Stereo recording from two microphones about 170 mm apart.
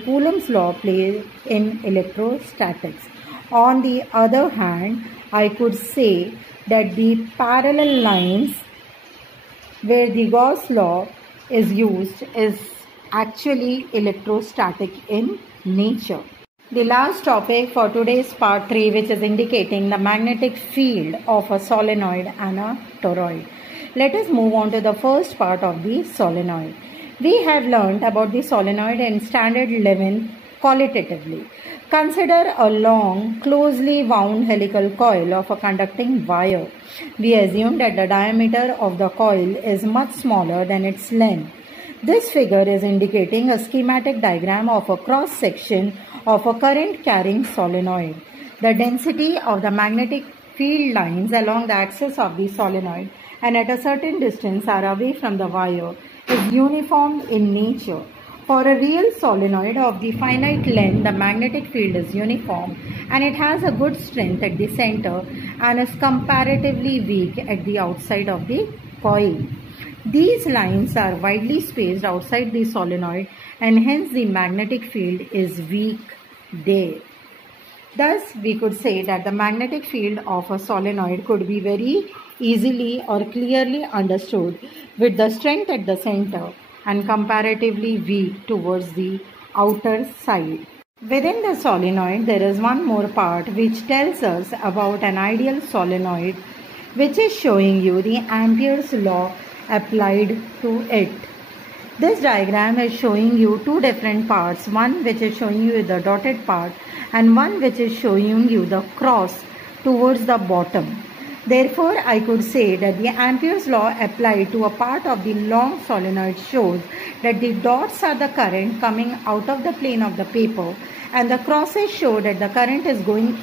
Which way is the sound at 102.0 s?
20° right (ahead or behind).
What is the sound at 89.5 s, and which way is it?
A woman's voice, 15° right (ahead or behind).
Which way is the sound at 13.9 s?
10° right (ahead or behind).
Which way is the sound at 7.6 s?
20° right (ahead or behind).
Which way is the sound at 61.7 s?
15° right (ahead or behind).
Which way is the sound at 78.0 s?
20° right (ahead or behind).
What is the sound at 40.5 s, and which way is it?
A woman's voice, 15° right (ahead or behind).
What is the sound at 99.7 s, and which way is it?
A woman's voice, 15° right (ahead or behind).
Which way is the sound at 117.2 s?
10° right (ahead or behind).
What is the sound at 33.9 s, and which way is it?
A woman's voice, 10° right (ahead or behind).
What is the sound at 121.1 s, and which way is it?
A woman's voice, 15° right (ahead or behind).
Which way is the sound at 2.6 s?
20° right (ahead or behind).